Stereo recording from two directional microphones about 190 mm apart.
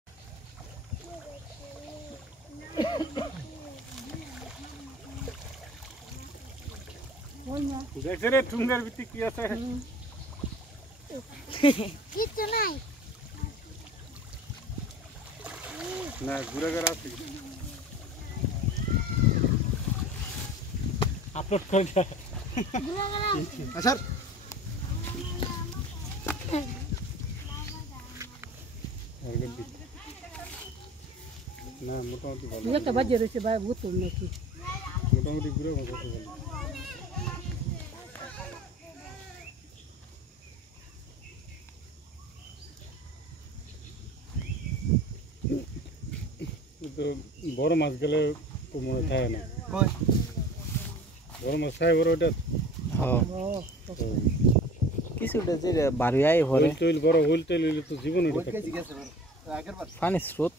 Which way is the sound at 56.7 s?
65° left (ahead or behind).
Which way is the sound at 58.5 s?
10° right (ahead or behind).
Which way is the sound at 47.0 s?
65° left (ahead or behind).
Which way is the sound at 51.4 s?
65° left (ahead or behind).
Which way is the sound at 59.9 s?
10° left (ahead or behind).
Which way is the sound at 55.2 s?
15° left (ahead or behind).